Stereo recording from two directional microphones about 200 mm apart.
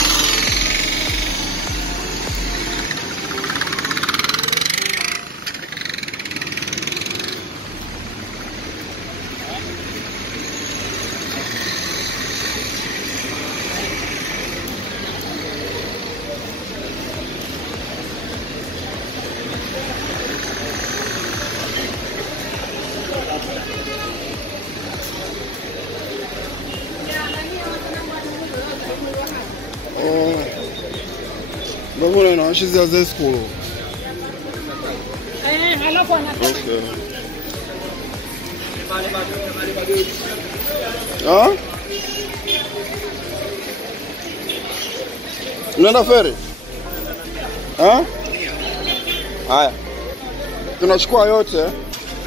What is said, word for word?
We're going to she's at the school. Okay. Huh? Unaenda ferry? Huh? Haya. Tunachukua yote.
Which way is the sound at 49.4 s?
20° right (ahead or behind).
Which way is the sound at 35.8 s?
45° right (ahead or behind).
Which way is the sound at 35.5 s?
25° right (ahead or behind).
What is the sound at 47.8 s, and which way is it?
Speech, 35° right (ahead or behind).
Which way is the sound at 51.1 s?
10° left (ahead or behind).